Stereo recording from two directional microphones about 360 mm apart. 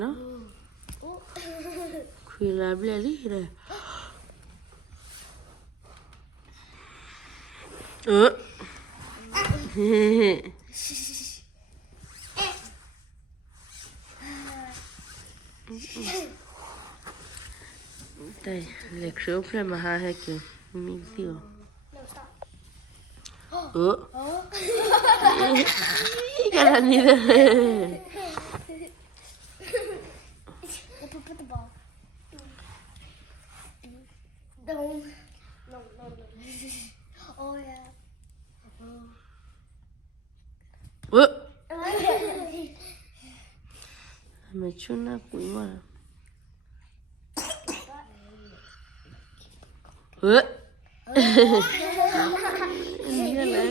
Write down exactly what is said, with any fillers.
နော်ခွေလာပြလေတဲ့呃，嘿嘿，对，那个手片嘛还还给没掉。哦，你看你的，我不不的包，no no no no， 哦呀。Ủa mày chú nó quỷ quá ủa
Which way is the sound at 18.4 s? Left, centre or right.
Centre.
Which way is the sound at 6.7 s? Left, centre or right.
Centre.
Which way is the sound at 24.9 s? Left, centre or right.
Left.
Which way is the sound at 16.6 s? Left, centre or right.
Centre.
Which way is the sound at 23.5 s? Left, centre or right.
Left.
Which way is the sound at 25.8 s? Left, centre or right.
Centre.